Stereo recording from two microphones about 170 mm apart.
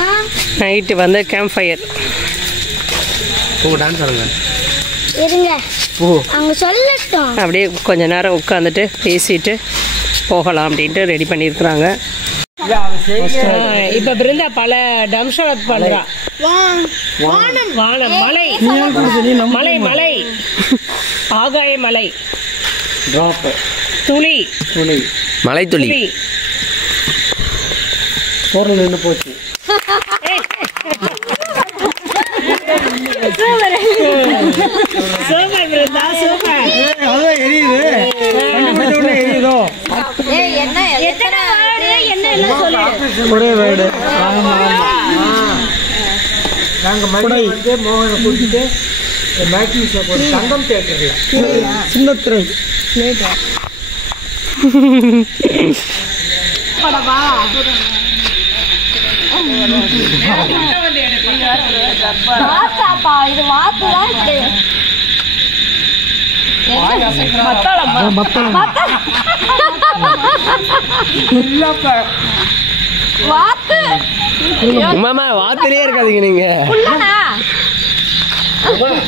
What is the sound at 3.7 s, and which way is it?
Speech, 35° right (ahead or behind).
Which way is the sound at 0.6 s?
5° right (ahead or behind).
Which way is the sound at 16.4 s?
45° right (ahead or behind).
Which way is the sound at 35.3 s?
45° left (ahead or behind).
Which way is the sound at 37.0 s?
45° right (ahead or behind).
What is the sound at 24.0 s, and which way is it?
Speech, 45° left (ahead or behind).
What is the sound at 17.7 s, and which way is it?
Speech, 40° left (ahead or behind).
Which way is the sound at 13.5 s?
40° left (ahead or behind).